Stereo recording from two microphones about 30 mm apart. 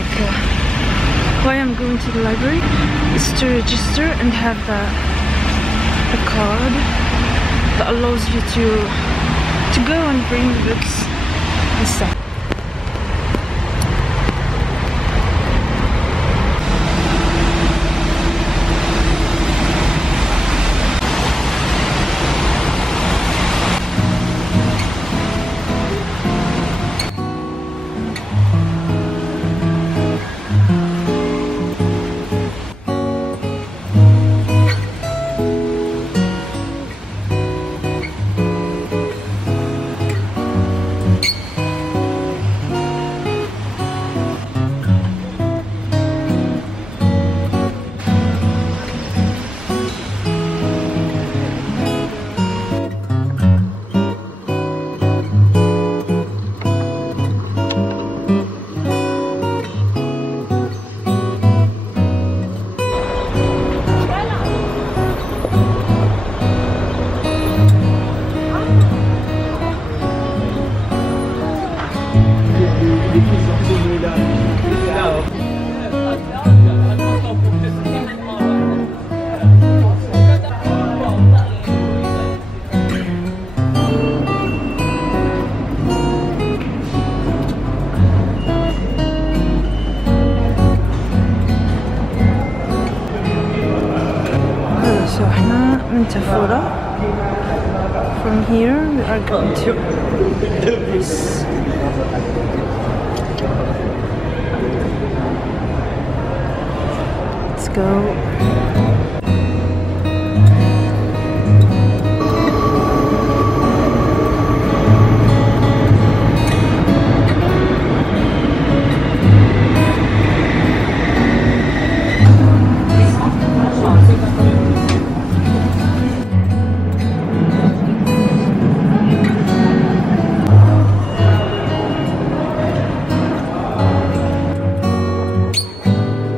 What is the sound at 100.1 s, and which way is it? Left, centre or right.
Speech, right.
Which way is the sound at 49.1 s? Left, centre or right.
Right.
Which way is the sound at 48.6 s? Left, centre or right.
Right.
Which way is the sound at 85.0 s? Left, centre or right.
Centre.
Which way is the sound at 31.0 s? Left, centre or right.
Left.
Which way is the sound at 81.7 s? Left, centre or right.
Left.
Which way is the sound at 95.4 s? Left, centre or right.
Centre.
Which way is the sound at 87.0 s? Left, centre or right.
Centre.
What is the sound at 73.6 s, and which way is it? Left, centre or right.
Music, centre.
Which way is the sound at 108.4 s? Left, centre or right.
Centre.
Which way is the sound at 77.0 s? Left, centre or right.
Left.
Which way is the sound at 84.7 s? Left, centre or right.
Left.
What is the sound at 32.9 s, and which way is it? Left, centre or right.
Music, left.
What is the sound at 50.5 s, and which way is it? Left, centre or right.
Music, right.